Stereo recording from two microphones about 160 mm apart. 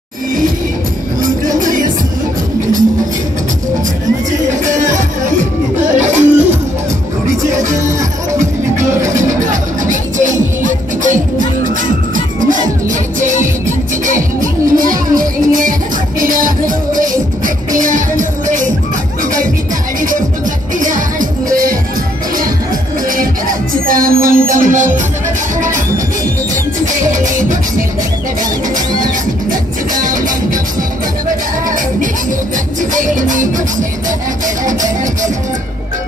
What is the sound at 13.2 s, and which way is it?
Music, 55° right (ahead or behind).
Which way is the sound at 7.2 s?
50° right (ahead or behind).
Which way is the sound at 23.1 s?
60° right (ahead or behind).